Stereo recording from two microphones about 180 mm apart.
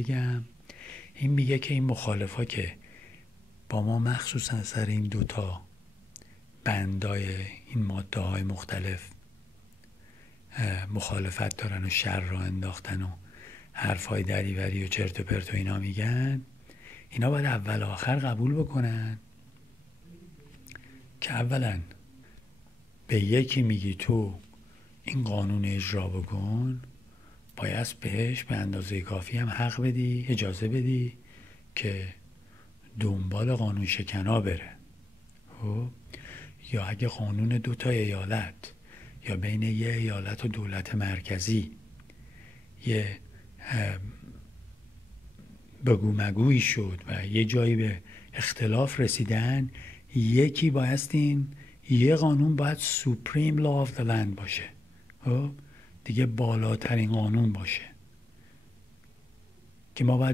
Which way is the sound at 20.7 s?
15° left (ahead or behind).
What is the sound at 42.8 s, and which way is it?
Speech, 10° left (ahead or behind).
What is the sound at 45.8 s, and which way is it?
Speech, 10° left (ahead or behind).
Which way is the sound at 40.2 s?
10° left (ahead or behind).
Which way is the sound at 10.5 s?
15° left (ahead or behind).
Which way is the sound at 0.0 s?
5° left (ahead or behind).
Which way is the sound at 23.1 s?
15° left (ahead or behind).